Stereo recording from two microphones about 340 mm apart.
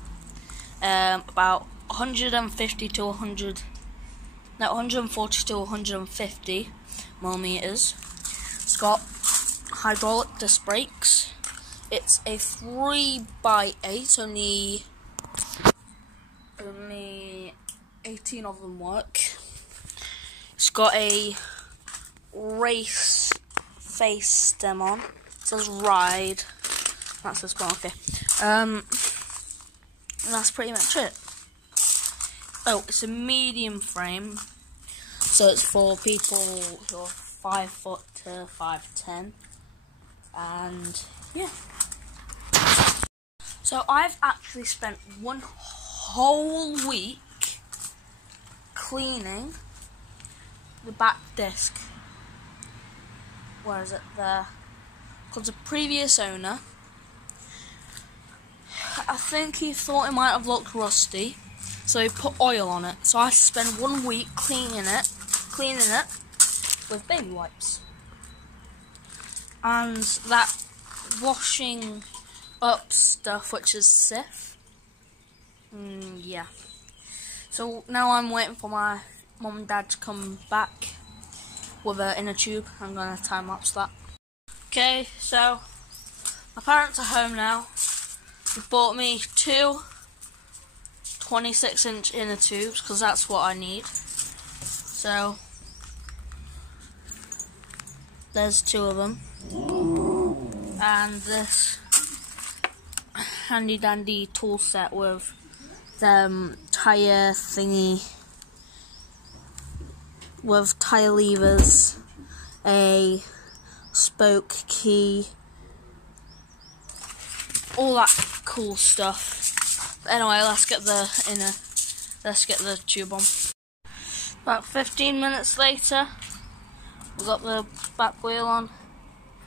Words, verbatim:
um, about one hundred fifty to one hundred, no, one hundred forty to one hundred fifty millimeters. It's got hydraulic disc brakes. It's a three by eight, only, only eighteen of them work. It's got a race face stem on. It says ride. That's the spot, okay. Um, and that's pretty much it. Oh, it's a medium frame, so it's for people who are five foot to five ten, and yeah. So I've actually spent one whole week cleaning the back disc. Where is it? There. Because the previous owner, I think he thought it might have looked rusty, so he put oil on it. So I had to spend one week cleaning it, cleaning it with baby wipes, and that washing up stuff, which is Sif. Mm, yeah. So now I'm waiting for my mum and dad to come back with a inner tube. I'm gonna time lapse that. Okay, so my parents are home now. They bought me two twenty-six inch inner tubes because that's what I need. So there's two of them, and this handy dandy tool set with the tire thingy, with tire levers, a spoke key, all that cool stuff. But anyway, let's get the inner, let's get the tube on. About fifteen minutes later, we got the back wheel on.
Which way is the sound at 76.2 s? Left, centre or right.
Centre.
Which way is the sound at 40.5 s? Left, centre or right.
Centre.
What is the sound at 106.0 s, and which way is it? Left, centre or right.
Speech, left.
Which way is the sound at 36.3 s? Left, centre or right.
Centre.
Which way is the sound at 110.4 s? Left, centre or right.
Left.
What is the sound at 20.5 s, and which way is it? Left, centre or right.
Speech, centre.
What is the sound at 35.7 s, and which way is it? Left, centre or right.
Speech, left.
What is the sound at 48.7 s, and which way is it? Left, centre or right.
Speech, centre.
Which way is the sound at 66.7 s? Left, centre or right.
Right.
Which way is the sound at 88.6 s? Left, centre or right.
Centre.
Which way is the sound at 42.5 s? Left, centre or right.
Right.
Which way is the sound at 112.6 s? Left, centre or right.
Left.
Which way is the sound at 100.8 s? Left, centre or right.
Centre.